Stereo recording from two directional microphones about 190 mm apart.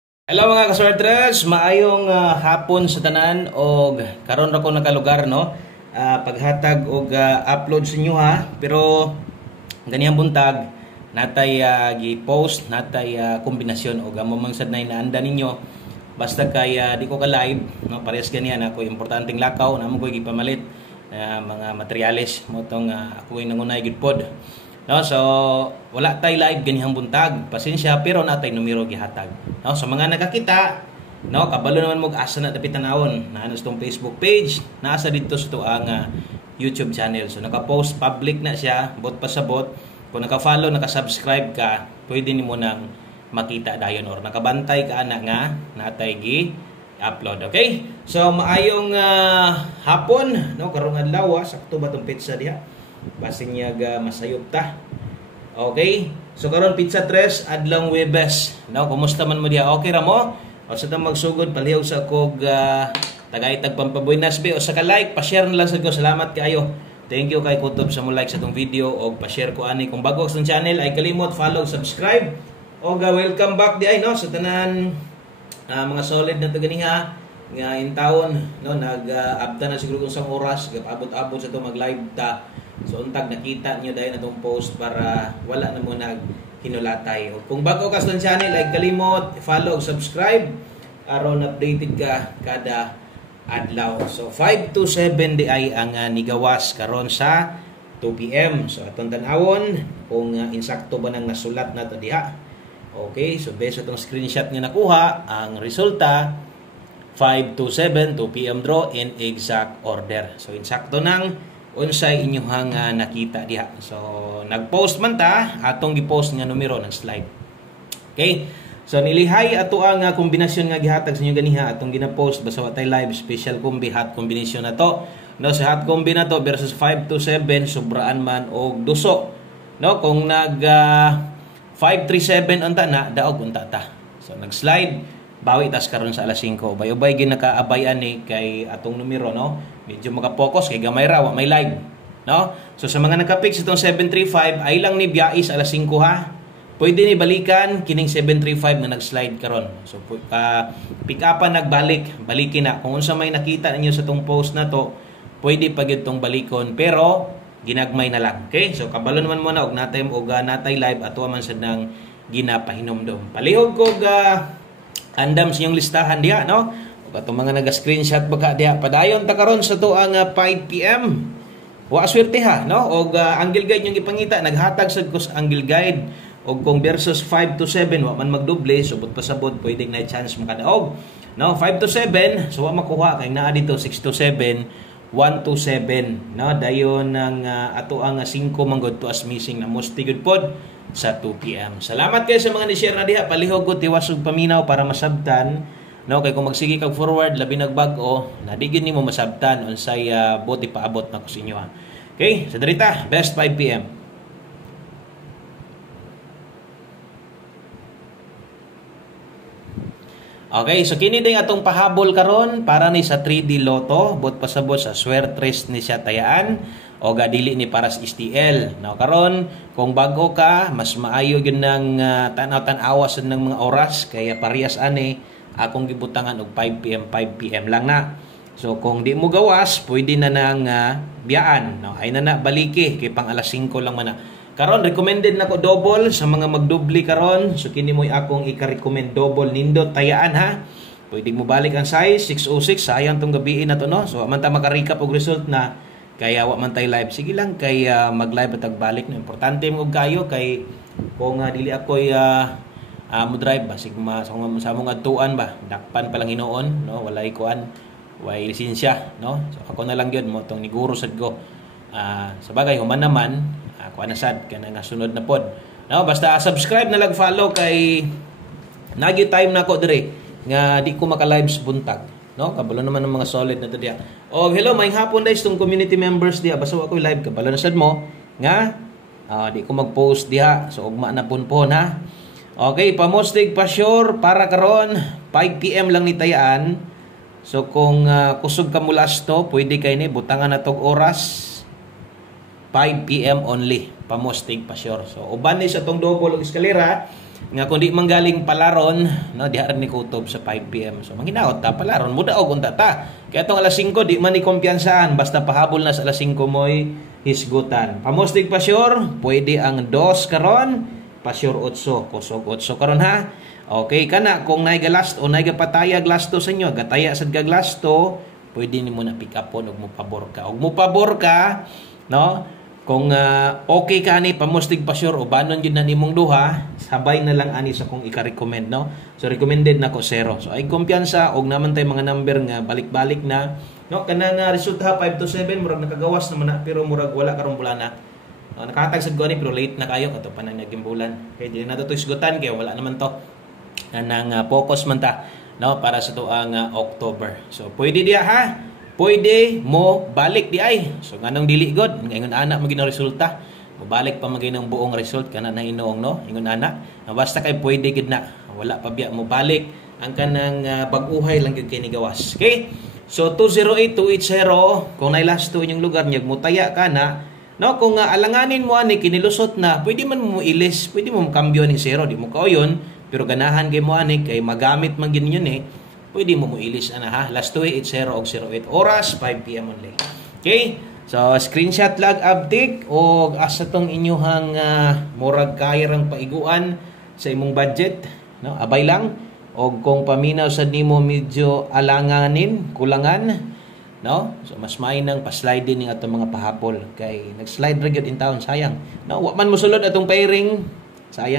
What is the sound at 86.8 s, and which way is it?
A man's voice, 45° right (ahead or behind).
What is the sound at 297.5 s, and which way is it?
A man's voice, 35° right (ahead or behind).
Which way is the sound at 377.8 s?
35° right (ahead or behind).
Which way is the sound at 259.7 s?
35° right (ahead or behind).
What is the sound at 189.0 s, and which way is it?
A man's voice, 35° right (ahead or behind).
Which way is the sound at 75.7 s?
40° right (ahead or behind).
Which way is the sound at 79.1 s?
40° right (ahead or behind).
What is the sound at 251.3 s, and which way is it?
Speech, 45° right (ahead or behind).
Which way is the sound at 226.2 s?
30° right (ahead or behind).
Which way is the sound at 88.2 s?
40° right (ahead or behind).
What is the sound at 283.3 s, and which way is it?
A man's voice, 35° right (ahead or behind).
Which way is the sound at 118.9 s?
35° right (ahead or behind).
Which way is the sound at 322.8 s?
40° right (ahead or behind).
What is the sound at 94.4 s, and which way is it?
A man's voice, 45° right (ahead or behind).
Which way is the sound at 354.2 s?
35° right (ahead or behind).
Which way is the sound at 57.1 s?
45° right (ahead or behind).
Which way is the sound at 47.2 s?
35° right (ahead or behind).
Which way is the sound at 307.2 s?
35° right (ahead or behind).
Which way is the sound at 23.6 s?
35° right (ahead or behind).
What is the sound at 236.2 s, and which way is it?
Speech, 45° right (ahead or behind).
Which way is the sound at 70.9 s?
35° right (ahead or behind).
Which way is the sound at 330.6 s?
40° right (ahead or behind).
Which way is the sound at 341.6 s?
40° right (ahead or behind).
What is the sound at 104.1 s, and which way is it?
Speech, 35° right (ahead or behind).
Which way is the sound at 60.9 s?
45° right (ahead or behind).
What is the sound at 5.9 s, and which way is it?
Speech, 45° right (ahead or behind).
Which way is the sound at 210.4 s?
30° right (ahead or behind).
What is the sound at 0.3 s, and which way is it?
Speech, 30° right (ahead or behind).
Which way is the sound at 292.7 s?
40° right (ahead or behind).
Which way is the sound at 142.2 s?
40° right (ahead or behind).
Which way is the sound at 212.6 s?
35° right (ahead or behind).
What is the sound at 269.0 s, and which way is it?
A man's voice, 35° right (ahead or behind).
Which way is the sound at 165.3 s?
35° right (ahead or behind).